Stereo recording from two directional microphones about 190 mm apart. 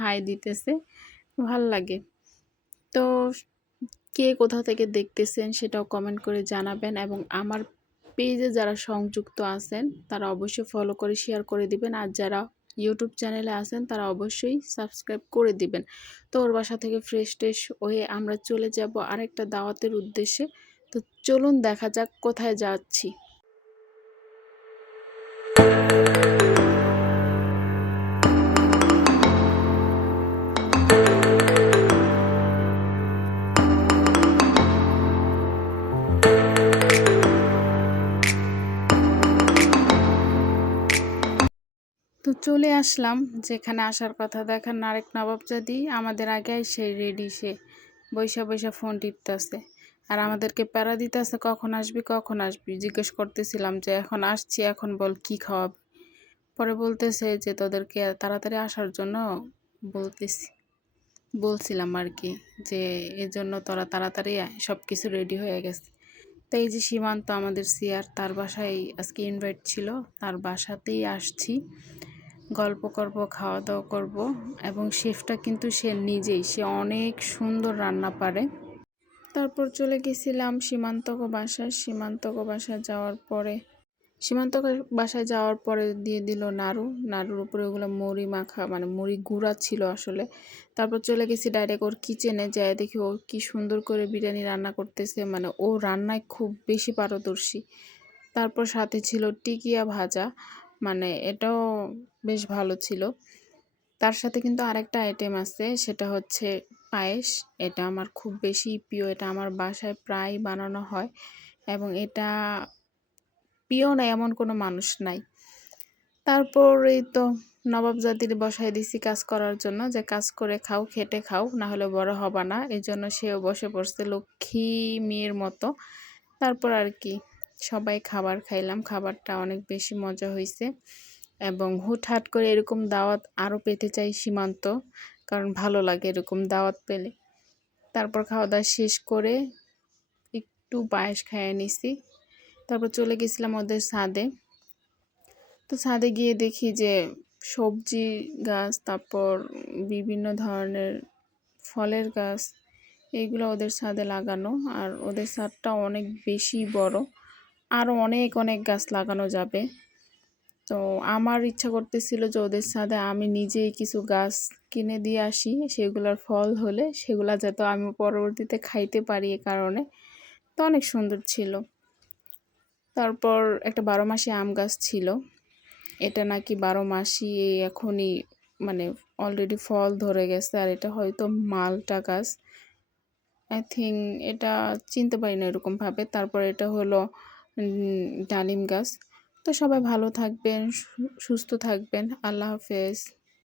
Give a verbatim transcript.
High দিতেছে, ভাল লাগে। তো কে কোথা থেকে দেখতেছেন সেটাও কমেন্ট করে জানাবেন, এবং আমার পেজে যারা সংযুক্ত আছেন তারা অবশ্যই ফলো করে শেয়ার করে দিবেন, আর যারা ইউটিউব চ্যানেলে আছেন তারা অবশ্যই সাবস্ক্রাইব করে দিবেন। তো ওর বাসা থেকে ফ্রেশ ট্রেশ হয়ে আমরা চলে যাব আরেকটা দাওয়াতের উদ্দেশ্যে। তো চলুন দেখা যাক কোথায় যাচ্ছি। তো চলে আসলাম যেখানে আসার কথা, দেখেন আরেক নবাবজাদি আমাদের আগে সেই রেডি, সে বৈশা বৈশা ফোন টিপতেছে আর আমাদেরকে প্যারা দিতেছে, কখন আসবি কখন আসবি। জিজ্ঞেস করতেছিলাম যে এখন আসছি, এখন বল কি খাওয়াবি। পরে বলতেছে যে তোদেরকে তাড়াতাড়ি আসার জন্য বলতেছি বলছিলাম আর কি, যে এজন্য তোরা তাড়াতাড়ি সব কিছু রেডি হয়ে গেছে। তো এই যে সীমান্ত আমাদের সিয়ার, তার বাসায় আজকে ইনভাইট ছিল, তার বাসাতেই আসছি, গল্প করব, খাওয়া দাওয়া করব। এবং শেফটা কিন্তু সে নিজেই, সে অনেক সুন্দর রান্না পারে। তারপর চলে গেছিলাম সীমান্তকে বাসায়। সীমান্তকে বাসায় যাওয়ার পরে সীমান্তকে বাসায় যাওয়ার পরে দিয়ে দিল নাড়ু, নাড়ুর উপরে ওগুলো মুড়ি মাখা, মানে মুড়ি গুঁড়া ছিল আসলে। তারপর চলে গেছি ডাইরেক্ট ওর কিচেনে, যায় দেখি ও কি সুন্দর করে বিরিয়ানি রান্না করতেছে, মানে ও রান্নায় খুব বেশি পারদর্শী। তারপর সাথে ছিল টিকিয়া ভাজা, মানে এটাও বেশ ভালো ছিল। তার সাথে কিন্তু আরেকটা আইটেম আছে, সেটা হচ্ছে পায়েস। এটা আমার খুব বেশি প্রিয়, এটা আমার বাসায় প্রায় বানানো হয়, এবং এটা প্রিয় না এমন কোনো মানুষ নাই। তারপর এই তো নবাবজাদির বসায় দিছি কাজ করার জন্য, যে কাজ করে খাও, খেটে খাও, না হলে বড় হবা না। এই জন্য সেও বসে পড়ছে লক্ষ্মী মেয়ের মতো। তারপর আর কি সবাই খাবার খাইলাম, খাবারটা অনেক বেশি মজা হয়েছে। এবং হুটহাট করে এরকম দাওয়াত আরও পেতে চাই সীমান্ত, কারণ ভালো লাগে এরকম দাওয়াত পেলে। তারপর খাওয়া দাওয়া শেষ করে একটু পায়েস খাইয়ে নিছি। তারপর চলে গেছিলাম ওদের ছাদে। তো ছাদে গিয়ে দেখি যে সবজি গাছ, তারপর বিভিন্ন ধরনের ফলের গাছ, এইগুলো ওদের ছাদে লাগানো। আর ওদের ছাদটা অনেক বেশি বড়, আরও অনেক অনেক গাছ লাগানো যাবে। তো আমার ইচ্ছা করতেছিল যে ওদের ছাদে আমি নিজেই কিছু গাছ কিনে দিয়ে আসি, সেগুলোর ফল হলে সেগুলা যাতে আমি পরবর্তীতে খাইতে পারি, এ কারণে। তো অনেক সুন্দর ছিল। তারপর একটা বারো মাসি আম গাছ ছিল, এটা নাকি বারো মাসি এখনই মানে অলরেডি ফল ধরে গেছে। আর এটা হয়তো মালটা গাছ, আই থিঙ্ক, এটা চিনতে পারি না এরকমভাবে। তারপর এটা হলো ডালিম গাছ। তো সবাই ভালো থাকবেন, সুস্থ থাকবেন। আল্লাহ হাফেজ।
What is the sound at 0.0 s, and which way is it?
A woman's voice, 10° left (ahead or behind).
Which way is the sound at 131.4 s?
15° left (ahead or behind).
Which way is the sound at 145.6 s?
10° left (ahead or behind).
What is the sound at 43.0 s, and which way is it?
Speech, 15° left (ahead or behind).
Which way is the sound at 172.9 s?
15° left (ahead or behind).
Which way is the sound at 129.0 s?
15° left (ahead or behind).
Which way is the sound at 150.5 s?
10° left (ahead or behind).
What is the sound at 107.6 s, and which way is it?
Speech, 15° left (ahead or behind).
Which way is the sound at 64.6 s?
10° left (ahead or behind).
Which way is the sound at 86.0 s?
15° left (ahead or behind).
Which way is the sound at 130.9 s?
Centre (ahead or behind).